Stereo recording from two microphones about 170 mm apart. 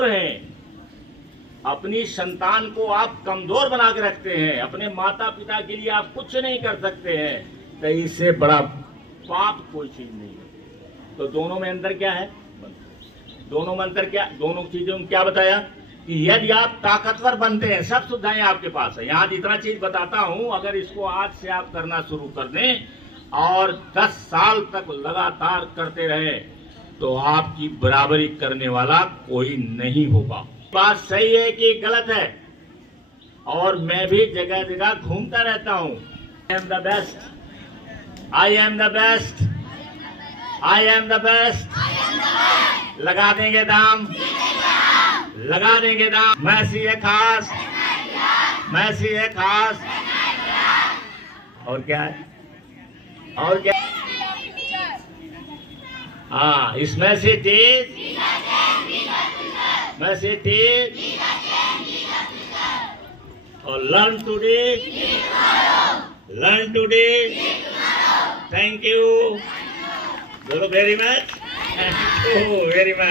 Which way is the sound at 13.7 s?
25° right (ahead or behind).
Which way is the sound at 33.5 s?
25° right (ahead or behind).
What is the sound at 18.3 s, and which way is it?
A man's voice, 25° right (ahead or behind).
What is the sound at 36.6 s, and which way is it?
A man's voice, 25° right (ahead or behind).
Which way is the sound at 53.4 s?
25° right (ahead or behind).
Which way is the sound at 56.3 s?
30° right (ahead or behind).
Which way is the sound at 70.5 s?
55° right (ahead or behind).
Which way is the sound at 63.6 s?
35° right (ahead or behind).